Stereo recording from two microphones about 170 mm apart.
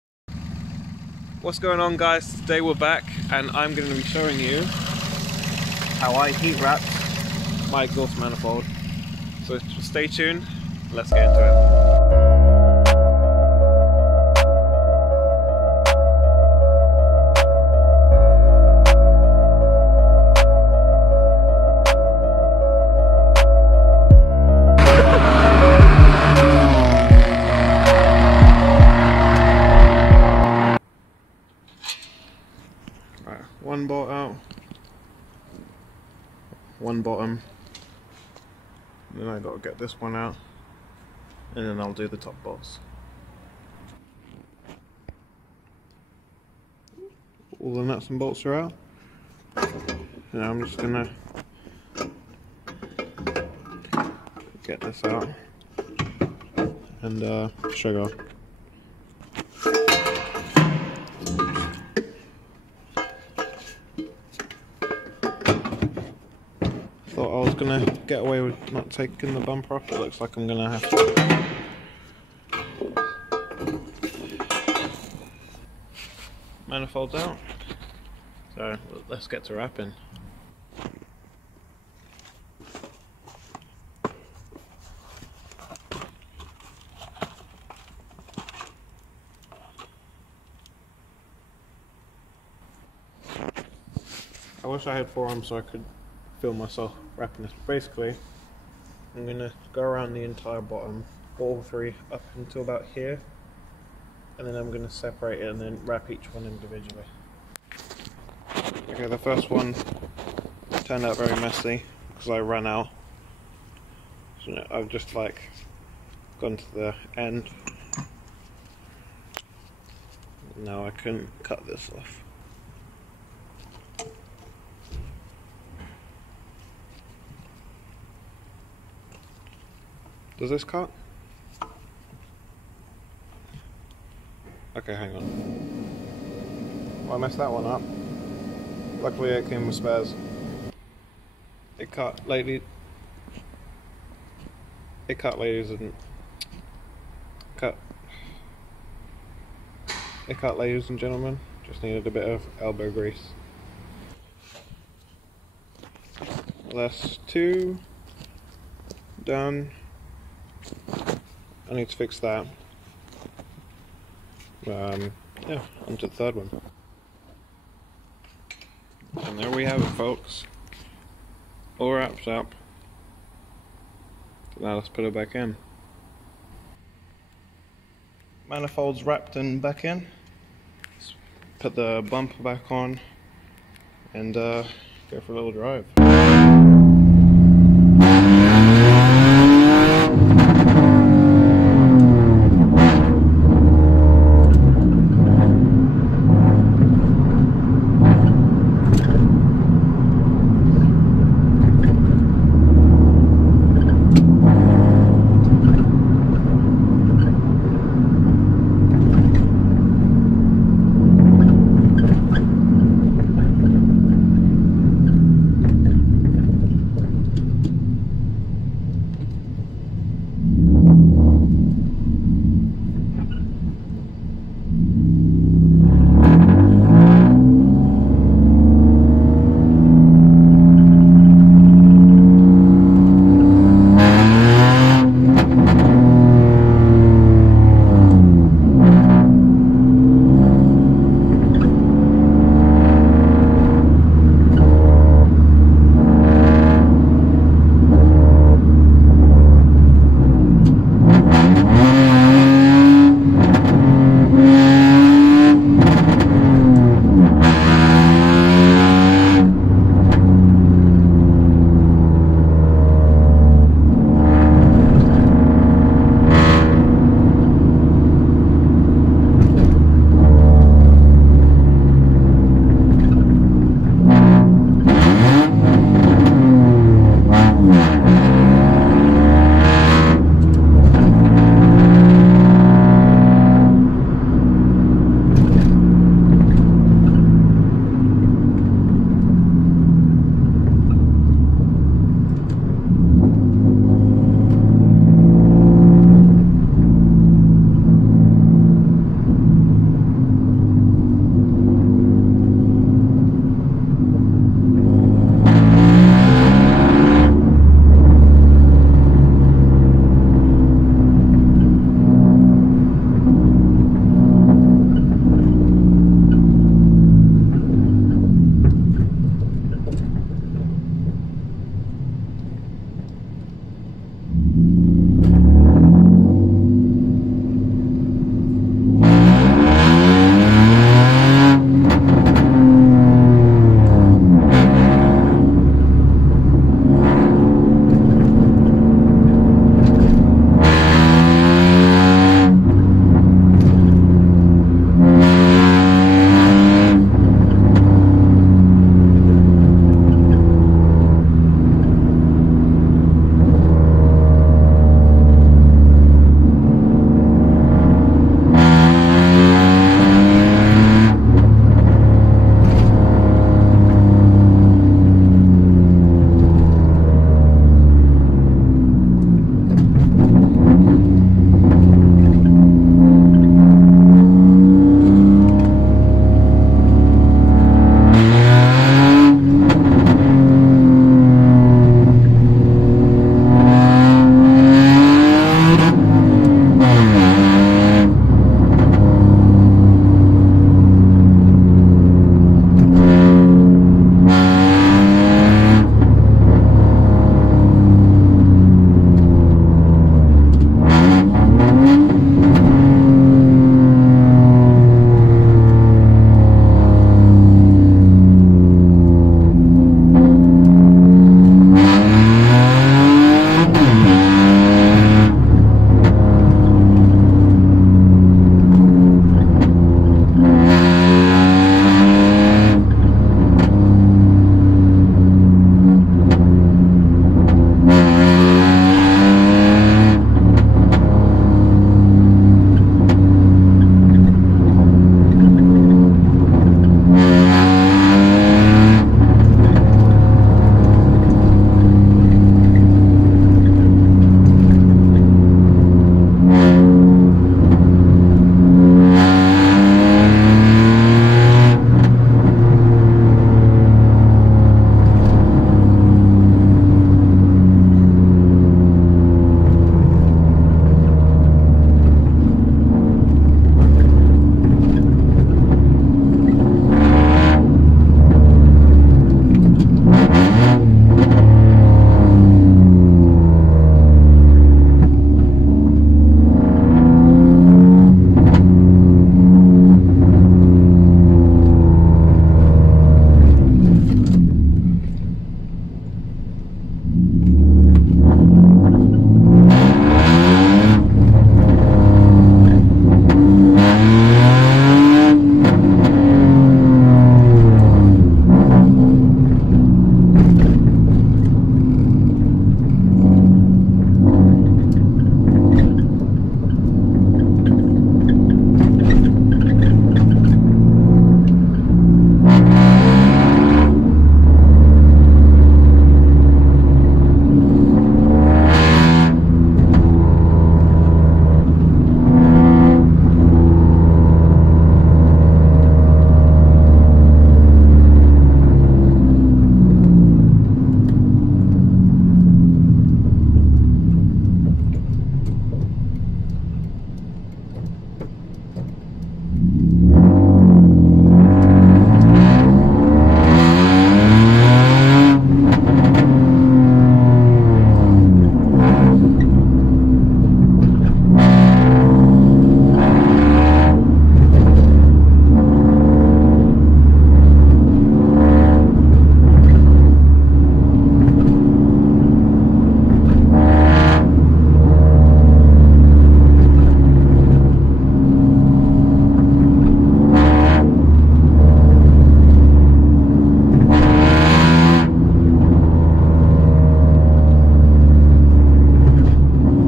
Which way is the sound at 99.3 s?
5° left (ahead or behind).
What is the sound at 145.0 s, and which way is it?
Speech, centre (ahead or behind).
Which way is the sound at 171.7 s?
Centre (ahead or behind).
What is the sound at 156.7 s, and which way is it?
Speech, 10° left (ahead or behind).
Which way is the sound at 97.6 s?
20° left (ahead or behind).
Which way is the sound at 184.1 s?
Centre (ahead or behind).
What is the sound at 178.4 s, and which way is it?
Speech, 5° left (ahead or behind).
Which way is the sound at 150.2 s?
Centre (ahead or behind).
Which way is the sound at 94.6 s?
15° left (ahead or behind).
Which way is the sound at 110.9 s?
5° left (ahead or behind).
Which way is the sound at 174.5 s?
Centre (ahead or behind).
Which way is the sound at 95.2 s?
5° left (ahead or behind).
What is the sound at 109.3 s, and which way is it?
Speech, 10° left (ahead or behind).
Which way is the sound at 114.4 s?
10° left (ahead or behind).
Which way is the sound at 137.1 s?
5° right (ahead or behind).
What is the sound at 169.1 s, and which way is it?
Speech, centre (ahead or behind).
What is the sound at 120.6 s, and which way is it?
Speech, 5° left (ahead or behind).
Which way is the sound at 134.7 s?
5° left (ahead or behind).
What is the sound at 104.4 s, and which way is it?
Speech, 5° left (ahead or behind).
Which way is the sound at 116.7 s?
5° left (ahead or behind).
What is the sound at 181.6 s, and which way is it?
Speech, 5° left (ahead or behind).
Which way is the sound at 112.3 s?
5° left (ahead or behind).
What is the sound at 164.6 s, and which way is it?
Speech, centre (ahead or behind).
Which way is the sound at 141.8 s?
Centre (ahead or behind).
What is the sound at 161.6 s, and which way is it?
Speech, centre (ahead or behind).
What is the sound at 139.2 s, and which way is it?
Speech, centre (ahead or behind).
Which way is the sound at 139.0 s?
Centre (ahead or behind).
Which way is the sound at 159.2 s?
Centre (ahead or behind).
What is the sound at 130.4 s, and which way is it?
Speech, centre (ahead or behind).